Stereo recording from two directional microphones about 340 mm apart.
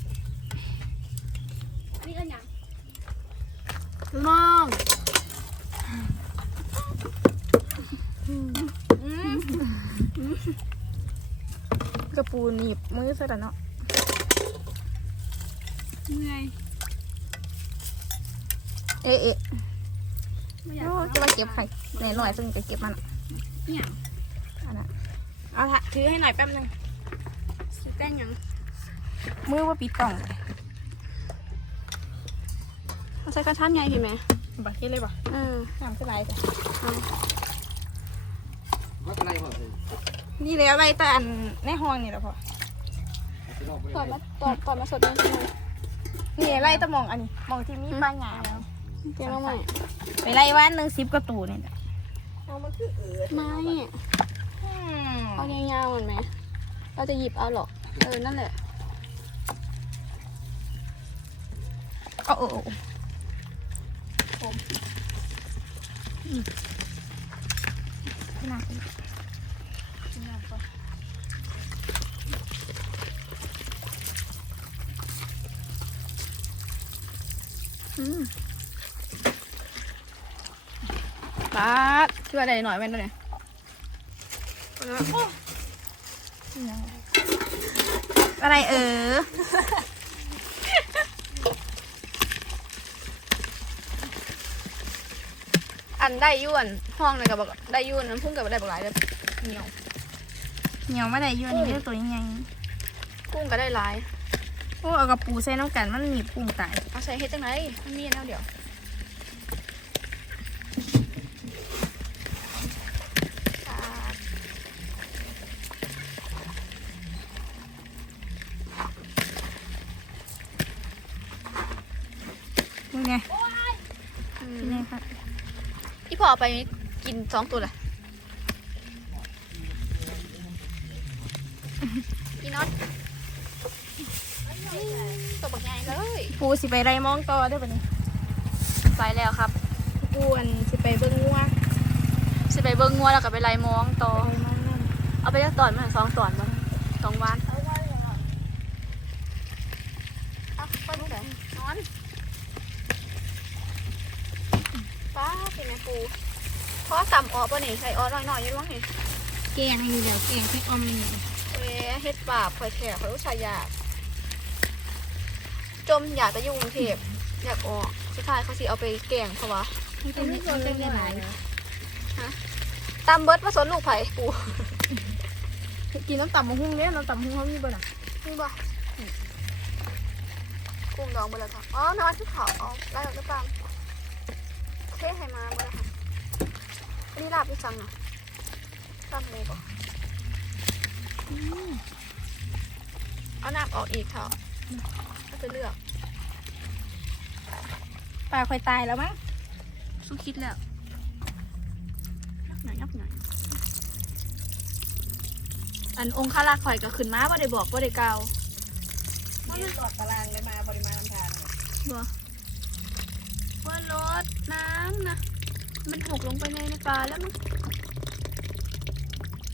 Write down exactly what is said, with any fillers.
นี่ก็ยังมองกระปูหนีบมือซะแต่เนาะเหนื่อยเอ๊ะเอ๊ะโอ้จะมาเก็บไข่ในหน่อยซึ่งจะเก็บมันเนี่ยอันนั้นเอาละถือให้หน่อยแป๊บนึงสิแป้งยังมือว่าปีต่องใส่กระชับไงพี่แม่บักกี้เลยป่ะเออทำขึ้นไรจ้ะนี่แล้วอะไรแต่อันในห้องนี่แหละพอตอนมาตอนตอนมาสดนี่นี่ไล่ตะมองอันนี้มองที่มีป้ายงาแล้วเจ้าใหม่ไปไล่วันหนึ่งซิปกระตูนี่เอามันคือเอือดไม่เอายาวๆเหมือนไหมเราจะหยิบเอาหรอกเออนั่นแหละเอาโอ้ผมหนักปาดช่วยอะไรหน่อยแม่นด้วยเนี่ยอะไรเอออันได้ยุ่นห้องเลยกับได้ยุ่นน้ำพุ่งกับได้บอกหลายเลยเหนียวเหนียวไม่ได้ยุ่นนี่เป็นตัวยังไงกุ้งก็ได้หลายโอ้เอากระปูใส่น้ำกันมันหนีบกุ้งตายเอาใส่เฮ็ดจังไหนมันมีแล้วเดี๋ยวนี่ไงนี่ครับพี่พอไปกินสองตัวเลยพี่น็อตตัวบักใหญ่เลยปูสิไปไรมองต่อได้ปะนี่ไปแล้วครับปูอันสิไปเบิ้งงัวสิไปเบิ้งงัวแล้วก็ไปไรมองต่อเอาไปจะตอนมาสองตอนบ้างสองวันเอาไปดูไหนนอนป้าเป็นไงปูเพราะต่ำออกป่ะนี่ใส่ออหน่อยหน่อยยังไงนี่แกงนี่เดี๋ยวแกงเฮ็ดอมนี่เอ้เฮ็ดบาปคอยแถวคอยลูกชายอยากจมอยากจะยุ่งเทปอยากออกสุดท้ายเขาสิเอาไปแกงเพราะว่ามันเป็นมันเป็นยังไงฮะตำเบิร์ดผสมลูกไผ่ปูกินน้ำตำมะฮุ่งเนี่ยน้ำตำมะฮุ่งเขามีบ่น่ะมีบ่กุ้งดองเบอร์ละค่ะอ๋อนอนที่เขาเอาได้หรือเปล่าเทให้มาเบอร์ละค่ะอันนี้ลาบที่สั่งอ่ะลาบหมูป่ะเอาน้ำออกอีกเถอะก็จะเลือกปลาคอยตายแล้วมั้งสู้คิดแล้วหน่อยยับหน่อยอันองค์ข้าราชข่อยก็ขึ้นมาบ่ได้บอกบ่ได้กล่าวว่ามันตอดตารางเลยมาบริมาณน้ำทานบ่ว่ารถน้ำนะมันหกลงไปในในปลาแล้วมั้ง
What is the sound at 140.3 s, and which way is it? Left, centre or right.
Speech, left.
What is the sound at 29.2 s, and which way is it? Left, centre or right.
Speech, centre.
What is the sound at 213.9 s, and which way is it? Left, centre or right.
Speech, centre.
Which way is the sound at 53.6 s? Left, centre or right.
Centre.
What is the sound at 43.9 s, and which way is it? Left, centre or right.
Speech, centre.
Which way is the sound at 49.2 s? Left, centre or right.
Centre.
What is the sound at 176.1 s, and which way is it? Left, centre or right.
Speech, centre.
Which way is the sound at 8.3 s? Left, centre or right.
Centre.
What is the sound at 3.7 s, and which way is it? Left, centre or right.
Typewriter, centre.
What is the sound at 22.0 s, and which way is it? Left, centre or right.
Speech, centre.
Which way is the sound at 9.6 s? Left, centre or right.
Centre.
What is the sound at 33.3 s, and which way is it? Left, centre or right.
Speech, centre.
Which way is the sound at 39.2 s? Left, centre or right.
Centre.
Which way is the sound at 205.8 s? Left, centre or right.
Centre.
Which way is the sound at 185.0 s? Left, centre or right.
Centre.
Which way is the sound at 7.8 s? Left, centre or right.
Centre.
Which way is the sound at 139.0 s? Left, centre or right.
Centre.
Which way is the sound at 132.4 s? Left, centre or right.
Centre.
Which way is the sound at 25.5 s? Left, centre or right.
Centre.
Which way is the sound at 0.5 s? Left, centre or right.
Centre.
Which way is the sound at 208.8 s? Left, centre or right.
Centre.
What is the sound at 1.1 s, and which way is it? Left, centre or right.
Vehicle, centre.